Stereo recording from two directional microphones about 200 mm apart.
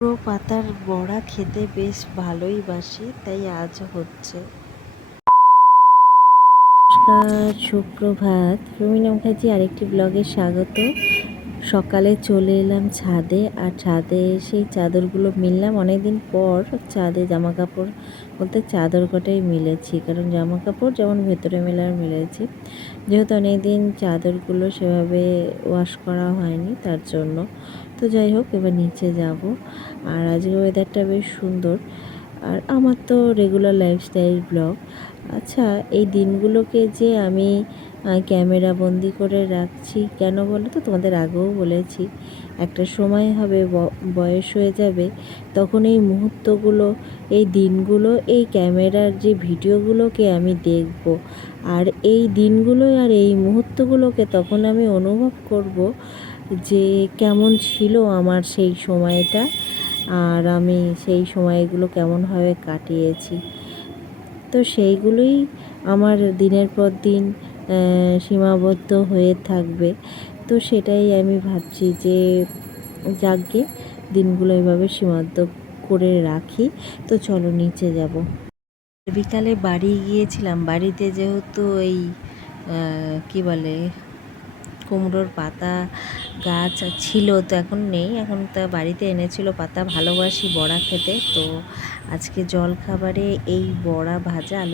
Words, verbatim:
কুমড়ো পাতার বড়া খেতে বেশ ভালোই বাসি, তাই আজ হচ্ছে। নমস্কার, সুপ্রভাত। রুমিনা মুখার্জি আরেকটি ব্লগে স্বাগত। সকালে চলে এলাম ছাদে, আর ছাদে সেই চাদরগুলো মিললাম অনেকদিন পর। ছাদে জামা কাপড় বলতে চাদর কটাই মিলেছি, কারণ জামা কাপড় যেমন ভেতরে মেলার মিলেছি, যেহেতু অনেকদিন চাদরগুলো সেভাবে ওয়াশ করা হয়নি তার জন্য। তো যাই হোক, এবার নিচে যাব। আর আজকে ওয়েদারটা বেশ সুন্দর। আর আমার তো রেগুলার লাইফস্টাইল ব্লগ। আচ্ছা, এই দিনগুলোকে যে আমি ক্যামেরা বন্দি করে রাখছি কেন বলো তো? তোমাদের আগেও বলেছি, একটা সময় হবে, বয়স হয়ে যাবে, তখন এই মুহূর্তগুলো, এই দিনগুলো, এই ক্যামেরার যে ভিডিওগুলোকে আমি দেখব, আর এই দিনগুলো আর এই মুহূর্তগুলোকে তখন আমি অনুভব করব যে কেমন ছিল আমার সেই সময়টা, আর আমি সেই সময়গুলো কেমনভাবে কাটিয়েছি। তো সেইগুলোই আমার দিনের পর দিন সীমাবদ্ধ হয়ে থাকবে। তো সেটাই আমি ভাবছি যে যাকে দিনগুলো এভাবে সীমাবদ্ধ করে রাখি। তো চলো নিচে যাব। বিকালে বাড়ি গিয়েছিলাম। বাড়িতে যেহেতু এই কি বলে কুমড়োর পাতা গাছ ছিল, তো এখন নেই, এখন তা বাড়িতে এনেছিল পাতা। ভালোবাসি বড়া খেতে, তো আজকে জল খাবারে এই বড়া ভাজা আলু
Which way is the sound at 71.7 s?
25° left (ahead or behind).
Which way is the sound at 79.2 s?
30° left (ahead or behind).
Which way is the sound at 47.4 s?
25° left (ahead or behind).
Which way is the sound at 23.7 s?
25° left (ahead or behind).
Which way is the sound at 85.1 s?
35° left (ahead or behind).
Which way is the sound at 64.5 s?
25° left (ahead or behind).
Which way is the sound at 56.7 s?
25° left (ahead or behind).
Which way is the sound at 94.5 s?
35° left (ahead or behind).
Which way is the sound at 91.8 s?
35° left (ahead or behind).